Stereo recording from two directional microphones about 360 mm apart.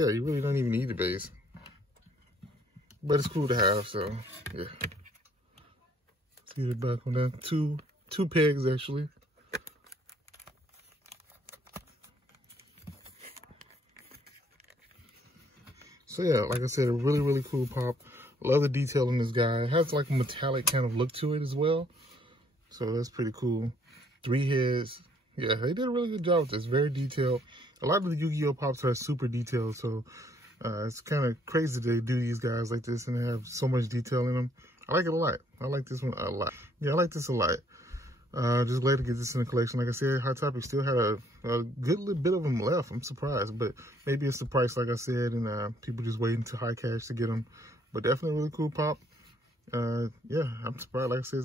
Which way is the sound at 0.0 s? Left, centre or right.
Centre.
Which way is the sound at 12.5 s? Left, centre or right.
Centre.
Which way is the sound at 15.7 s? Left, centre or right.
Centre.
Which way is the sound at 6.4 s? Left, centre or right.
Centre.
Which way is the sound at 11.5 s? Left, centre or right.
Centre.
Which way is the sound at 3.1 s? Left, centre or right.
Centre.